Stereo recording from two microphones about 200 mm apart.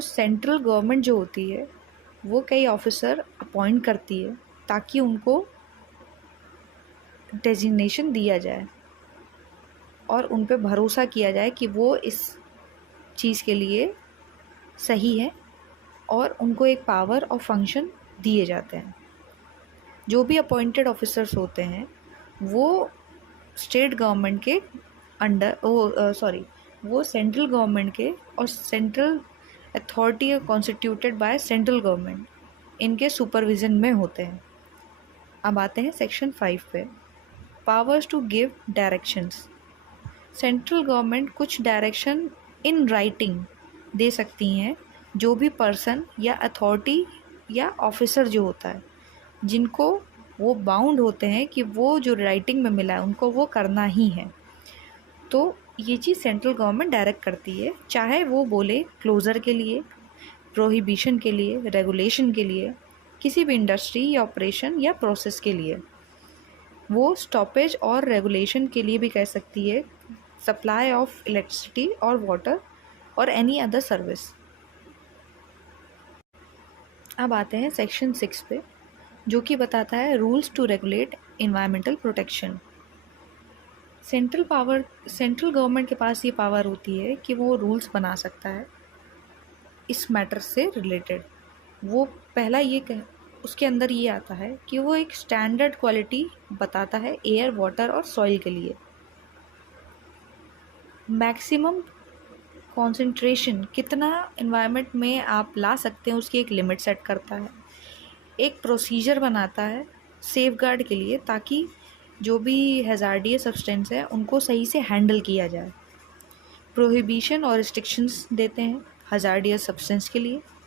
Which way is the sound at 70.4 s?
60° right (ahead or behind).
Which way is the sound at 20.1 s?
55° right (ahead or behind).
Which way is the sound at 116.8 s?
65° right (ahead or behind).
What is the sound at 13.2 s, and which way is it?
Speech, 60° right (ahead or behind).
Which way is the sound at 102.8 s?
55° right (ahead or behind).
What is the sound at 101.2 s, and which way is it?
Speech, 55° right (ahead or behind).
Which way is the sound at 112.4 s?
60° right (ahead or behind).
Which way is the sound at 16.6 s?
55° right (ahead or behind).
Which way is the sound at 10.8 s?
55° right (ahead or behind).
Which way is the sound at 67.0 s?
60° right (ahead or behind).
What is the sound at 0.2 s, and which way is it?
Speech, 55° right (ahead or behind).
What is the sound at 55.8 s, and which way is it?
Speech, 60° right (ahead or behind).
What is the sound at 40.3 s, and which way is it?
Speech, 60° right (ahead or behind).